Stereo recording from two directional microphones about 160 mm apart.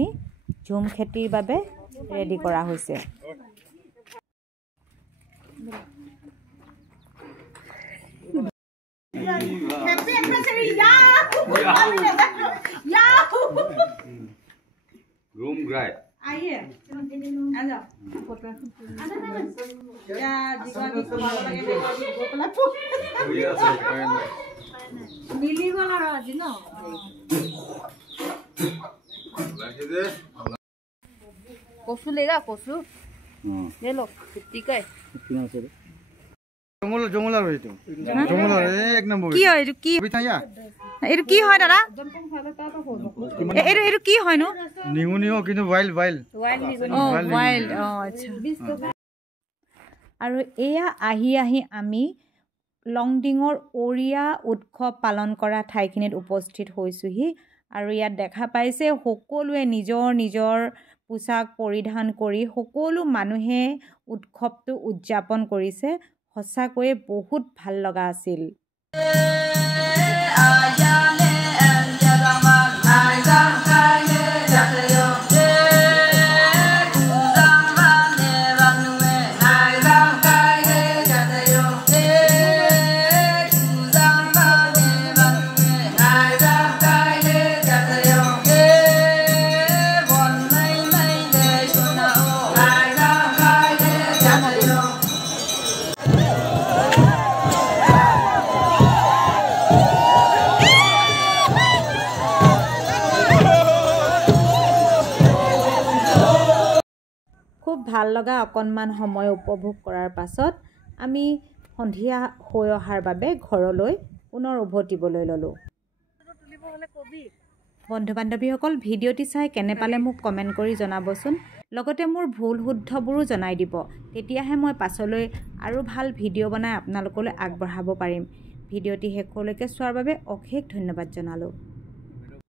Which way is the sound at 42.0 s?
60° left (ahead or behind).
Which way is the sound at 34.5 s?
45° left (ahead or behind).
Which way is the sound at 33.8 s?
35° left (ahead or behind).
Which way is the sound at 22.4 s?
30° left (ahead or behind).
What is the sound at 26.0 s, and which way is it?
Speech, 25° right (ahead or behind).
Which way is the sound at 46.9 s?
5° right (ahead or behind).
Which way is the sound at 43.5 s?
Centre (ahead or behind).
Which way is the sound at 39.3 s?
Centre (ahead or behind).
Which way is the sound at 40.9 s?
5° left (ahead or behind).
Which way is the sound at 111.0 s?
25° right (ahead or behind).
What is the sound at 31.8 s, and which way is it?
Speech, 20° left (ahead or behind).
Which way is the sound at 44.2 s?
5° right (ahead or behind).